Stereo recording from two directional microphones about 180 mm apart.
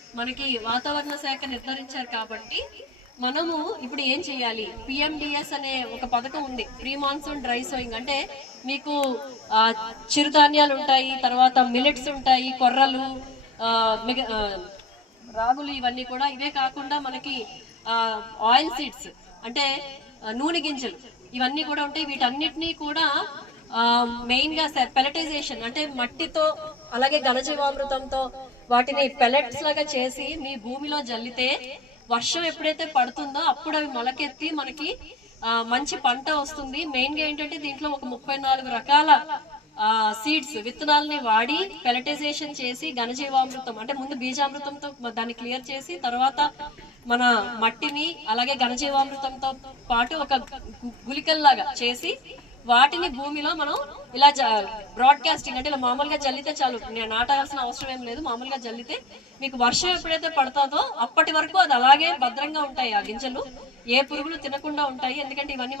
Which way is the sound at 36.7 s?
Centre (ahead or behind).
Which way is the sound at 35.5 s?
30° left (ahead or behind).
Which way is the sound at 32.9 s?
30° left (ahead or behind).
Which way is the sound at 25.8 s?
25° left (ahead or behind).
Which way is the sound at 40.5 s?
25° left (ahead or behind).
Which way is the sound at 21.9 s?
30° left (ahead or behind).